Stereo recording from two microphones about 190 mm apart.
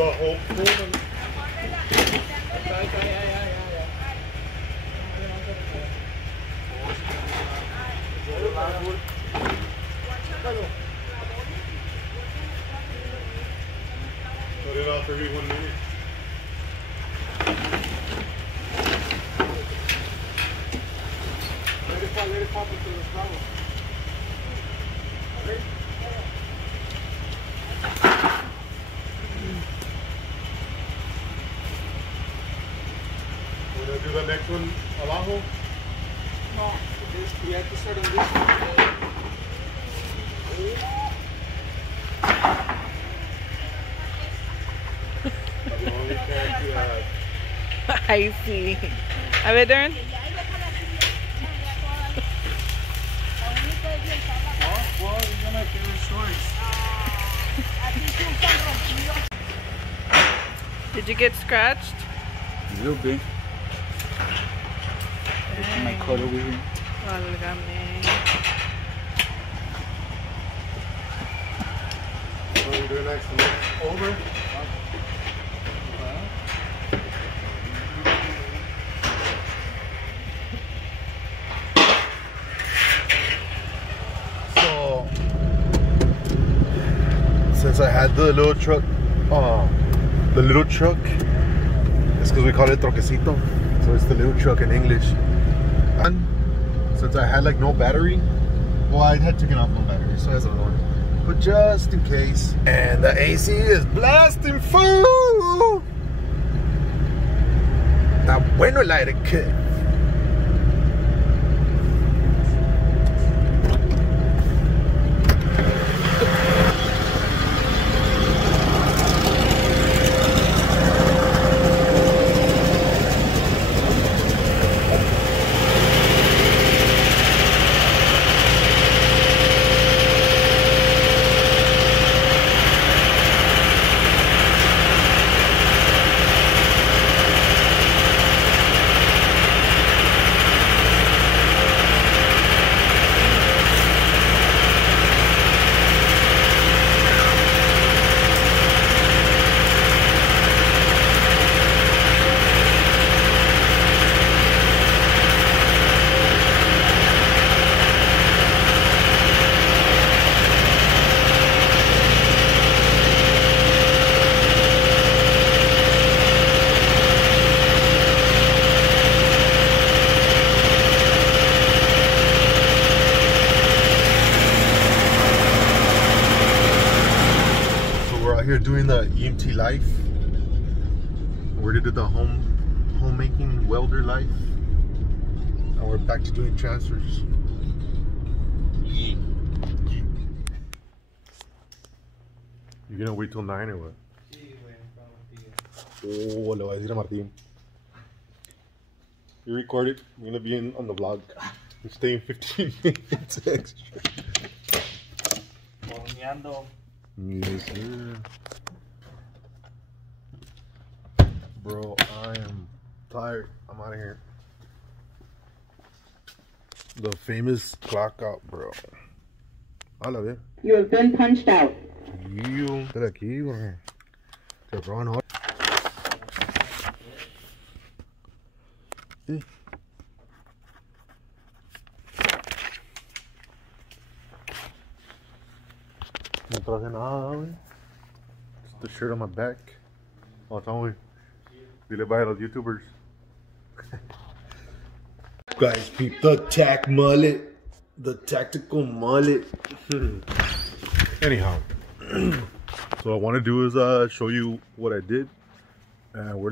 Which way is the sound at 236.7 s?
10° right (ahead or behind).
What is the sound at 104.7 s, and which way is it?
Music, 30° right (ahead or behind).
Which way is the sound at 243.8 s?
10° left (ahead or behind).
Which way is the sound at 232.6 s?
55° right (ahead or behind).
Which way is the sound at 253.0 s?
10° right (ahead or behind).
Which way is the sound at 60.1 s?
80° right.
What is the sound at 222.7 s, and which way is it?
Speech, 5° right (ahead or behind).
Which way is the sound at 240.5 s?
20° left (ahead or behind).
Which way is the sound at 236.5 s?
25° right (ahead or behind).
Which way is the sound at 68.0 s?
70° right (ahead or behind).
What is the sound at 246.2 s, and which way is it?
Speech, 45° right (ahead or behind).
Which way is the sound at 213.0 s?
10° right (ahead or behind).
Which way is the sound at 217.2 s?
10° right (ahead or behind).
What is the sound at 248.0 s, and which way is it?
A man's voice, 35° right (ahead or behind).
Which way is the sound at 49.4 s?
10° right (ahead or behind).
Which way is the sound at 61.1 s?
Centre (ahead or behind).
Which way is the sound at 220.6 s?
65° right (ahead or behind).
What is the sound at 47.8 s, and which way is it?
Vehicle, 10° right (ahead or behind).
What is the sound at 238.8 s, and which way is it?
Speech, 10° right (ahead or behind).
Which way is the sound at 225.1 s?
Centre (ahead or behind).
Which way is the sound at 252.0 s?
5° right (ahead or behind).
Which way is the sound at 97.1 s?
10° right (ahead or behind).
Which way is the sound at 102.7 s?
10° right (ahead or behind).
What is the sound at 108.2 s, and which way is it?
Speech, 15° right (ahead or behind).